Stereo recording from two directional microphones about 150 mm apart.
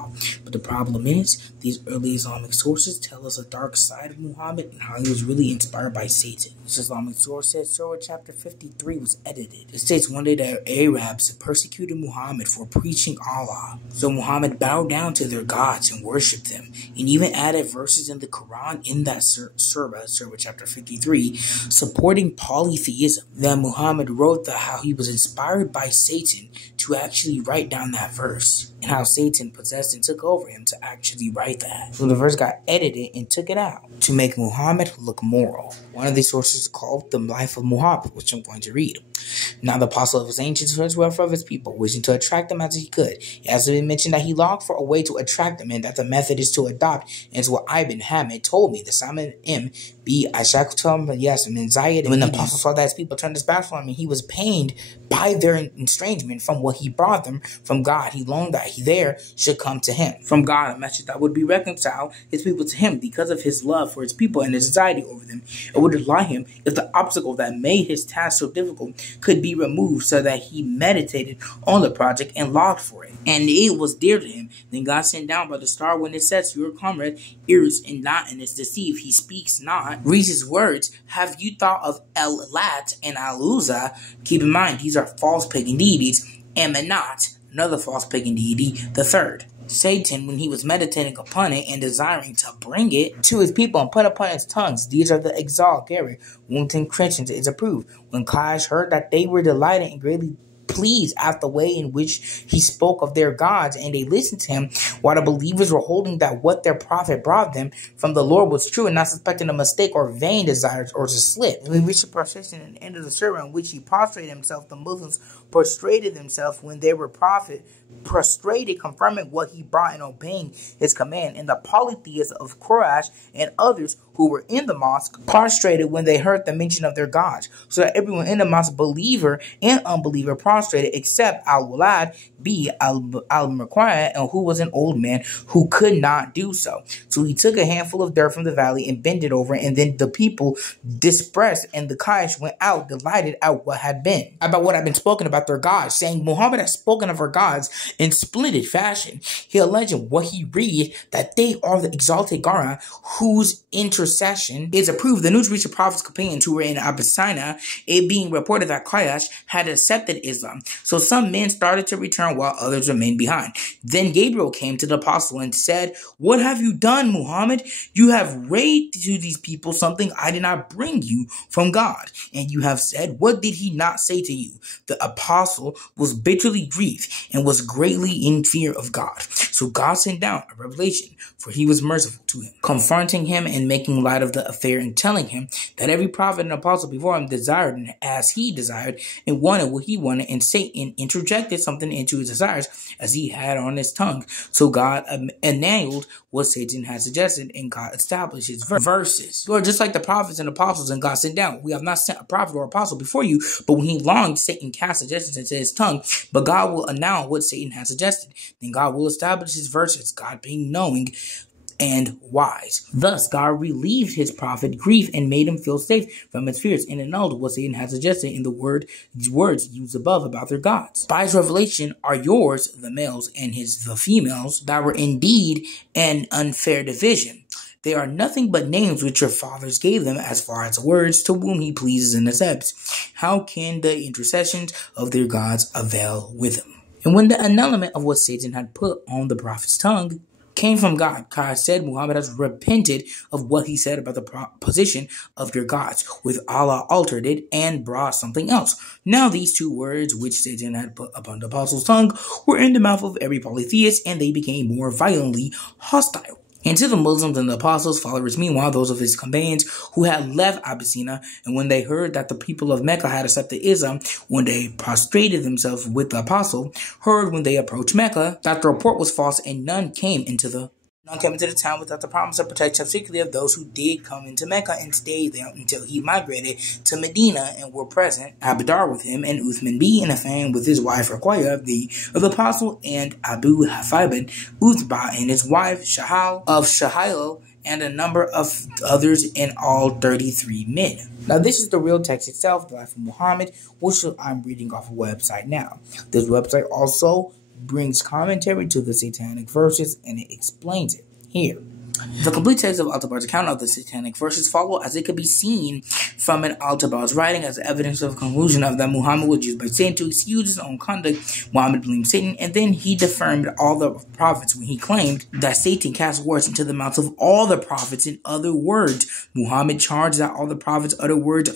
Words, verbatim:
But the problem is, these early Islamic sources tell us a dark side of Muhammad and how he was really inspired by Satan. This Islamic source says Surah chapter fifty-three was edited. It states one day that Arabs persecuted Muhammad for preaching Allah. So Muhammad bowed down to their gods and worshipped them, and even added verses in the Quran in that surah, Surah chapter fifty-three, supporting polytheism. Then Muhammad wrote that how he was inspired by Satan to actually write down that verse, and how Satan possessed and took over him to actually write that. So the verse got edited and took it out to make Muhammad look moral. One of these sources is called The Life of Muhammad, which I'm going to read. Now the apostle of his ancient friends welfare of his people, wishing to attract them as he could. It has been mentioned that he longed for a way to attract them, and that the method is to adopt, and it's what Ibn Hamid told me, the Simon M. B. Ashaktum, yes, and Zayed. When the apostle saw that his people turned his back on him, he was pained by their estrangement from what he brought them from God. He longed that he there should come to him from God a message that would be reconcile his people to him because of his love for his people and his anxiety over them. It would allow him if the obstacle that made his task so difficult could be removed, so that he meditated on the project and longed for it, and it was dear to him. Then God sent down by the star when it says, your comrade ears and not and is deceived, he speaks not, reads his words. Have you thought of El-Lat and Al-Uzza? Keep in mind, these are false pagan deities, and Manat, another false pagan deity, the third. Satan, when he was meditating upon it and desiring to bring it to his people and put upon his tongues, these are the exalt, Gary, Wompton Christians is approved. When Quraysh heard that they were delighted and greatly pleased at the way in which he spoke of their gods, and they listened to him, while the believers were holding that what their prophet brought them from the Lord was true, and not suspecting a mistake or vain desires or to slip. And we reached the prostration at the end of the surah in which he prostrated himself. The Muslims prostrated themselves when they were prophet prostrated, confirming what he brought and obeying his command. And the polytheists of Quraysh and others who were in the mosque prostrated when they heard the mention of their gods, so that everyone in the mosque, believer and unbeliever, prostrated except Al-Walad B. Al-Muqayyad, and who was an old man who could not do so. So he took a handful of dirt from the valley and bent it over, and then the people dispersed, and the Quraysh went out delighted at what had been about what had been spoken about their gods, saying Muhammad has spoken of our gods in splendid fashion. He alleged what he read, that they are the exalted Gara, whose intercession is approved. The news reached the Prophet's companions who were in Abyssinia, it being reported that Quraysh had accepted Islam. So some men started to return while others remained behind. Then Gabriel came to the apostle and said, what have you done, Muhammad? You have raised to these people something I did not bring you from God. And you have said, what did he not say to you? the apostle was bitterly grieved and was greatly in fear of God. So God sent down a revelation, for he was merciful to him, confronting him and making light of the affair and telling him that every prophet and apostle before him desired as he desired and wanted what he wanted, and Satan interjected something into his desires as he had on his tongue. So God annulled what Satan had suggested, and God established his verses. You are just like the prophets and apostles, and God sent down. We have not sent a prophet or apostle before you, but when he longed, Satan cast suggestions into his tongue, but God will annul what Satan has suggested. Then God will establish his verses, God being knowing and wise. Thus, God relieved his prophet grief and made him feel safe from his fears, and annulled what Satan had suggested in the word words used above about their gods. By his revelation are yours, the males, and his the females, that were indeed an unfair division. They are nothing but names which your fathers gave them as far as words to whom he pleases and accepts. How can the intercessions of their gods avail with them? And when the annulment of what Satan had put on the prophet's tongue came from God, God said Muhammad has repented of what he said about the position of your gods, with Allah altered it and brought something else. Now these two words which Satan had put upon the apostle's tongue were in the mouth of every polytheist, and they became more violently hostile. And to the Muslims and the apostles' followers, meanwhile, those of his companions who had left Abyssinia, and when they heard that the people of Mecca had accepted Islam, when they prostrated themselves with the apostle, heard when they approached Mecca that the report was false, and none came into the None came into the town without the promise of protection, particularly of those who did come into Mecca and stayed there until he migrated to Medina, and were present Abdar with him, and Uthman bin Affan with his wife Ruqayya, the of the apostle, and Abu Hafibin, Uthba and his wife Shahal of Shahil, and a number of others, in all thirty-three men. Now this is the real text itself, the life of Muhammad, which I'm reading off a website now. This website also brings commentary to the satanic verses, and it explains it here. The complete text of Al-Tabar's account of the satanic verses follow as it could be seen from an Al-Tabar's writing as evidence of the conclusion of that Muhammad was used by Satan to excuse his own conduct. Muhammad blamed Satan, and then he affirmed all the prophets when he claimed that Satan cast words into the mouths of all the prophets. In other words, Muhammad charged that all the prophets uttered words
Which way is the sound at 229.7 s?
20° left (ahead or behind).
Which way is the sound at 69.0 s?
10° left (ahead or behind).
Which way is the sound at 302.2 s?
20° left (ahead or behind).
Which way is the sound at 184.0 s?
25° left (ahead or behind).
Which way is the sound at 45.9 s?
35° left (ahead or behind).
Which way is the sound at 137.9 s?
15° left (ahead or behind).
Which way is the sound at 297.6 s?
40° left (ahead or behind).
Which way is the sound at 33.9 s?
45° left (ahead or behind).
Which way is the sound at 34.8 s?
50° left (ahead or behind).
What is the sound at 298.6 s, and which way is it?
Speech, 45° left (ahead or behind).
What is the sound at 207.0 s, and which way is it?
Speech, 20° left (ahead or behind).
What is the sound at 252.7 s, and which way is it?
Speech, 15° left (ahead or behind).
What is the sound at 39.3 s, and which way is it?
Speech, 35° left (ahead or behind).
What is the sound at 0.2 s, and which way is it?
Speech, 35° left (ahead or behind).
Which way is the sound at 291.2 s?
35° left (ahead or behind).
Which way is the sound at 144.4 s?
30° left (ahead or behind).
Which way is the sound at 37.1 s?
50° left (ahead or behind).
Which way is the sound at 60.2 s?
10° left (ahead or behind).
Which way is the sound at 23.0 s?
35° left (ahead or behind).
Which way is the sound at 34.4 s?
30° left (ahead or behind).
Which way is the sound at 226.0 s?
15° left (ahead or behind).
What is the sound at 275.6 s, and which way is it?
Speech, 25° left (ahead or behind).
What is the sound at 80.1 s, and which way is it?
Speech, 25° left (ahead or behind).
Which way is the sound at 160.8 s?
10° left (ahead or behind).